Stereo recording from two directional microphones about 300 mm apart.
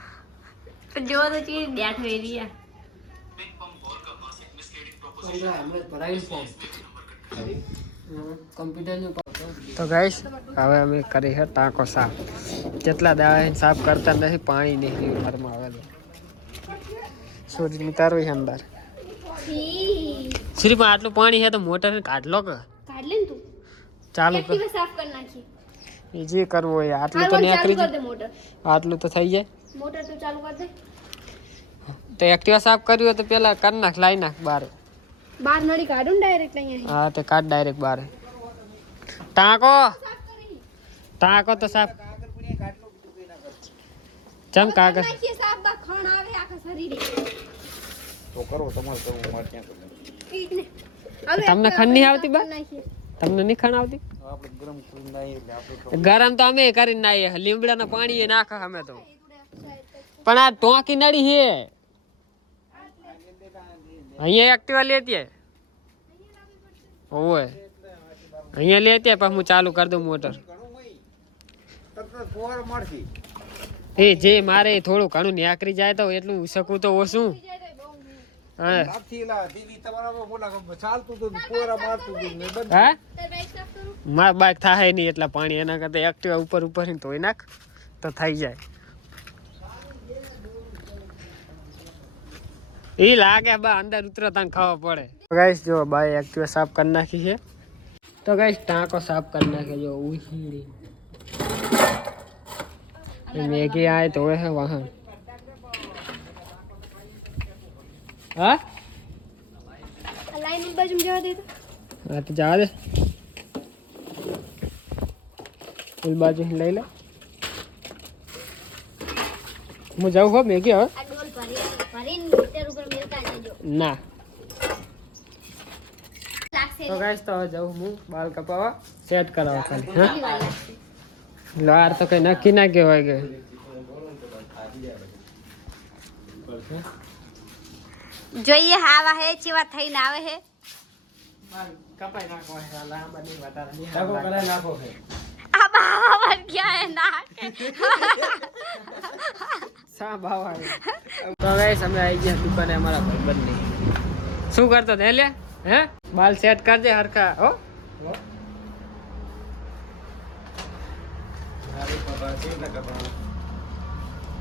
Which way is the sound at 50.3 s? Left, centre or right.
Centre.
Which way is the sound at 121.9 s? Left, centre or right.
Centre.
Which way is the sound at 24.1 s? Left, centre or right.
Centre.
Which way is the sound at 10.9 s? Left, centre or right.
Left.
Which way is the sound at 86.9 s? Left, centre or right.
Centre.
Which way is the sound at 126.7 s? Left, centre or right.
Centre.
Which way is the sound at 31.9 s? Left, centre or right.
Left.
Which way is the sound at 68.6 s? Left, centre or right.
Left.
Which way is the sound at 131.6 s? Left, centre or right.
Left.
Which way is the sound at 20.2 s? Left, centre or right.
Left.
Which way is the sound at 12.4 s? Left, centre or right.
Left.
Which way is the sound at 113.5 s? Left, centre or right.
Centre.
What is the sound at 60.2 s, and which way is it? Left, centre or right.
Speech, centre.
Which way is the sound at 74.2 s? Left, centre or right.
Left.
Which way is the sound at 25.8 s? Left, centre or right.
Left.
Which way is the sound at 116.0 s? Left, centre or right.
Centre.